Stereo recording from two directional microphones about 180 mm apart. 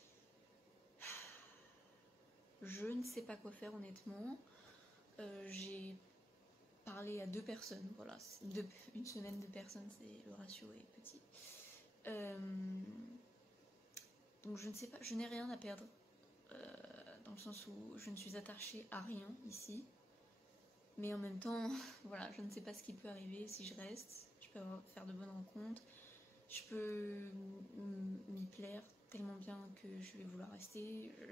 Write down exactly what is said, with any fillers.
Je ne sais pas quoi faire honnêtement. Euh, j'ai parlé à deux personnes, voilà, deux, une semaine de personnes, c'est le ratio est petit. Euh, donc je ne sais pas, je n'ai rien à perdre, euh, dans le sens où je ne suis attachée à rien ici. Mais en même temps, voilà, je ne sais pas ce qui peut arriver si je reste. Je peux faire de bonnes rencontres, je peux m'y plaire tellement bien que je vais vouloir rester.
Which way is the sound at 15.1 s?
Centre (ahead or behind).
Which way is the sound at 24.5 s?
5° left (ahead or behind).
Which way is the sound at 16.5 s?
5° left (ahead or behind).